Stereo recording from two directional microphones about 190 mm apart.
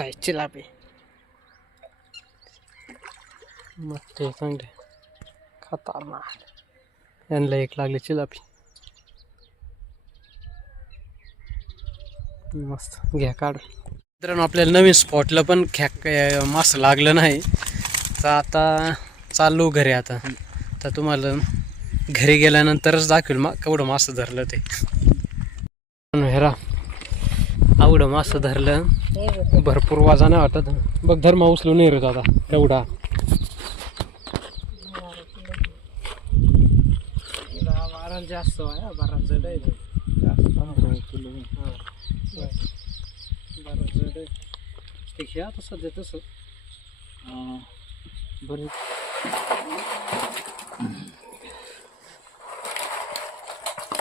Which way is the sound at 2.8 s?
5° right (ahead or behind).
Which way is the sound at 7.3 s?
5° left (ahead or behind).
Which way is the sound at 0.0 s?
Centre (ahead or behind).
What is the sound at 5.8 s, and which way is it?
Speech, 30° right (ahead or behind).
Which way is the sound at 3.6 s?
10° right (ahead or behind).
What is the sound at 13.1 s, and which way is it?
Speech, centre (ahead or behind).